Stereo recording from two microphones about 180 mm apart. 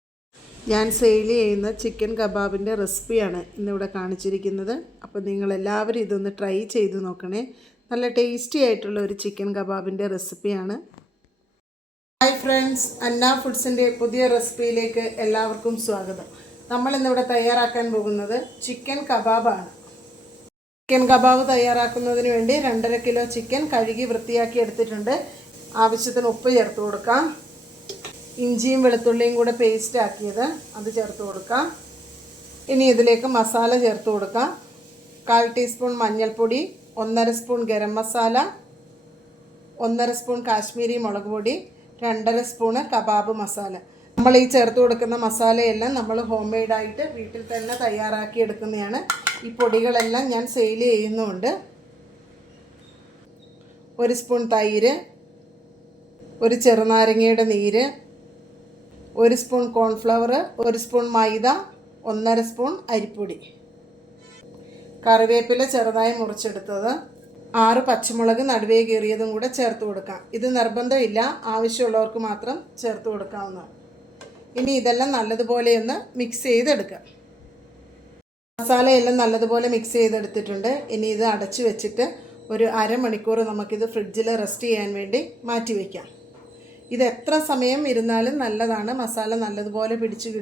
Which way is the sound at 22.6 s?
15° right (ahead or behind).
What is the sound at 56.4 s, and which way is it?
Speech, 20° right (ahead or behind).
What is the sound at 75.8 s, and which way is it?
A woman's voice, 5° right (ahead or behind).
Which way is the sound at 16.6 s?
10° left (ahead or behind).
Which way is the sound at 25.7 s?
20° right (ahead or behind).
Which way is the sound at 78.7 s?
10° right (ahead or behind).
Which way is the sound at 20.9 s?
10° right (ahead or behind).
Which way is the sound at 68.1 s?
15° right (ahead or behind).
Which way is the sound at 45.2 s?
20° right (ahead or behind).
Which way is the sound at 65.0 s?
20° right (ahead or behind).